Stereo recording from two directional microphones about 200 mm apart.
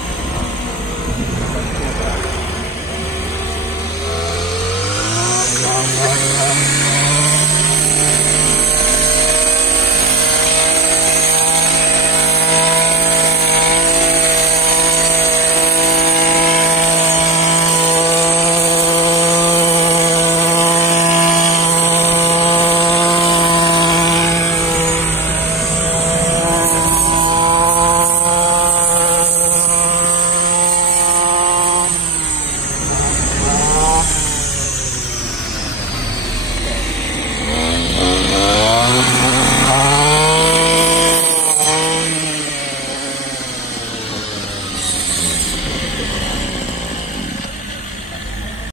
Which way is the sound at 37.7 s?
30° left (ahead or behind).